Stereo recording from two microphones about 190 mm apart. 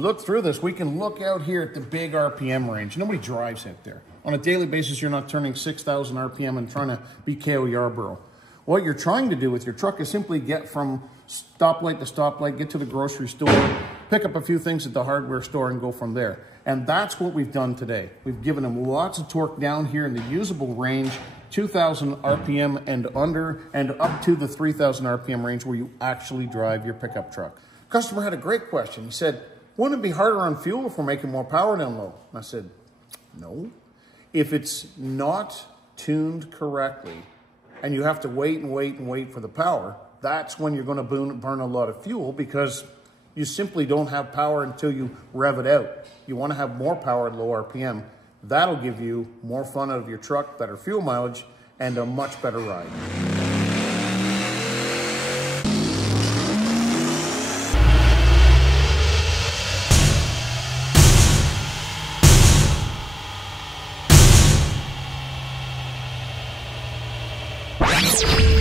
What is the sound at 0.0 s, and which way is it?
A man's voice, 15° right (ahead or behind).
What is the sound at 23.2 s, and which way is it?
Speech, 20° right (ahead or behind).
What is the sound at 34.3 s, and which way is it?
Speech, 20° right (ahead or behind).